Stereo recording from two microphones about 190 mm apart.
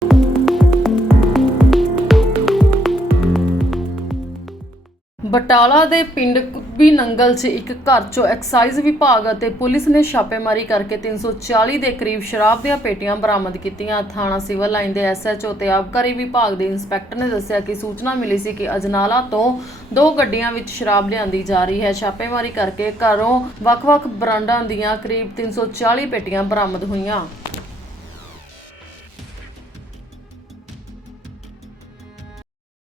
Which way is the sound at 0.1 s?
Centre (ahead or behind).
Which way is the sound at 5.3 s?
20° left (ahead or behind).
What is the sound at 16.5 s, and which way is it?
A woman's voice, 20° left (ahead or behind).